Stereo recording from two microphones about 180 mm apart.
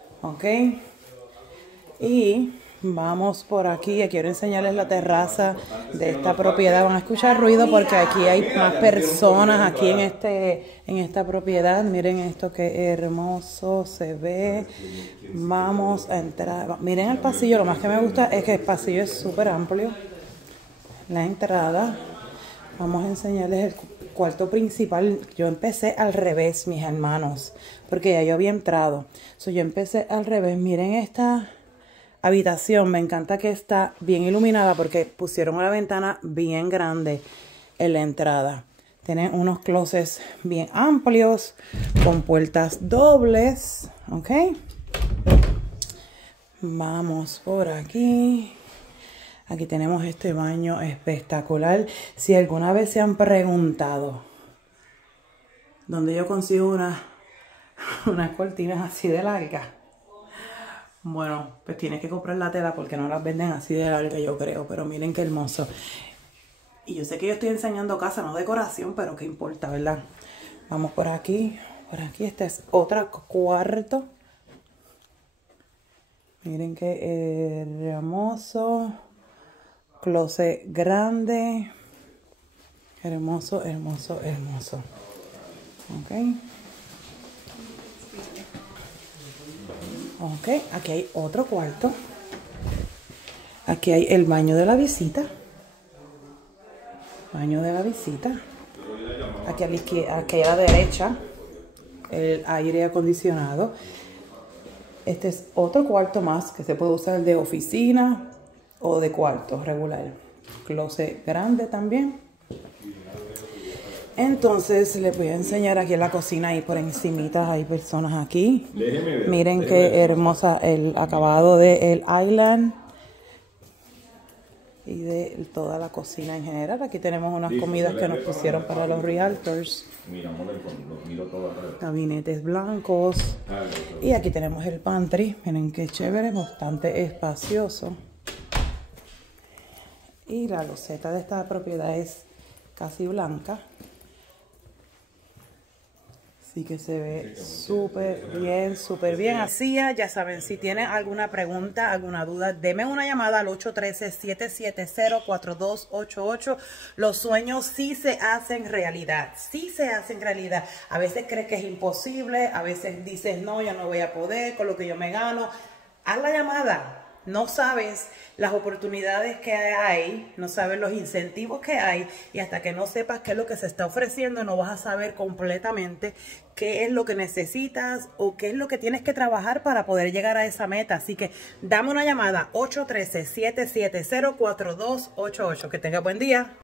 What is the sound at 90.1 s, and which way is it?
Speech, 35° right (ahead or behind).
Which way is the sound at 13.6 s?
25° right (ahead or behind).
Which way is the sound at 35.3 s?
15° right (ahead or behind).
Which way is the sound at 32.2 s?
45° right (ahead or behind).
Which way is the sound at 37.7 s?
25° right (ahead or behind).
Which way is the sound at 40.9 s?
35° right (ahead or behind).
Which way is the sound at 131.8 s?
20° right (ahead or behind).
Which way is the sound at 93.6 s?
45° right (ahead or behind).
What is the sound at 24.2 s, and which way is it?
Speech, 30° right (ahead or behind).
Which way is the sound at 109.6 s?
40° right (ahead or behind).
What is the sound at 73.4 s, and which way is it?
Speech, 35° right (ahead or behind).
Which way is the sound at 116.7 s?
25° right (ahead or behind).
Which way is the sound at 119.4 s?
25° right (ahead or behind).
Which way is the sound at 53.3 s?
50° right (ahead or behind).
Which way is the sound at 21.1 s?
30° right (ahead or behind).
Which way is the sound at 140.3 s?
30° right (ahead or behind).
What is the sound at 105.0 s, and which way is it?
A woman's voice, 25° right (ahead or behind).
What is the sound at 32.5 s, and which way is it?
Speech, 35° right (ahead or behind).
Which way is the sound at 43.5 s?
40° right (ahead or behind).